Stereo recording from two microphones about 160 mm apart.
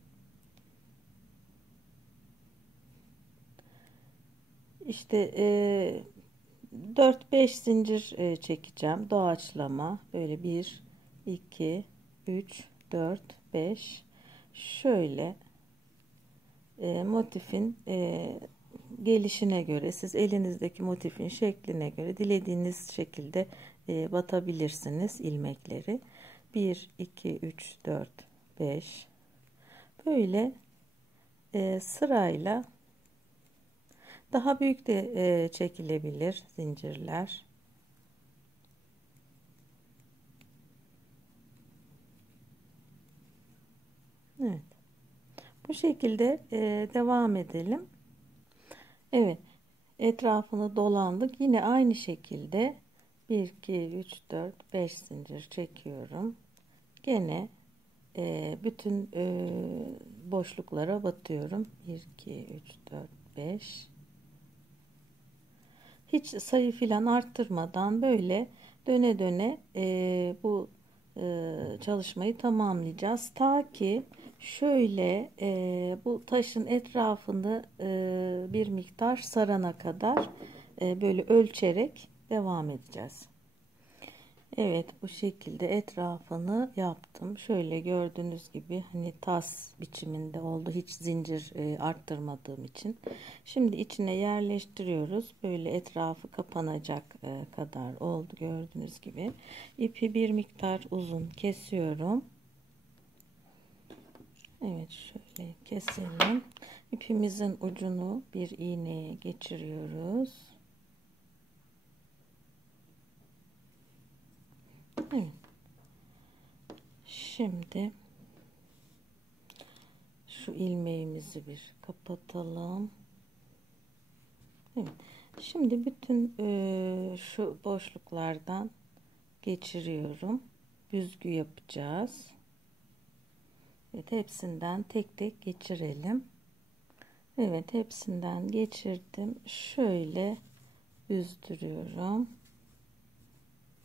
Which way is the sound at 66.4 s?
35° right (ahead or behind).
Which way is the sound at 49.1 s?
25° right (ahead or behind).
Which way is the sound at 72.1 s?
30° right (ahead or behind).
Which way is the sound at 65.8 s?
30° right (ahead or behind).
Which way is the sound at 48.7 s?
10° right (ahead or behind).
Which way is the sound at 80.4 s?
30° right (ahead or behind).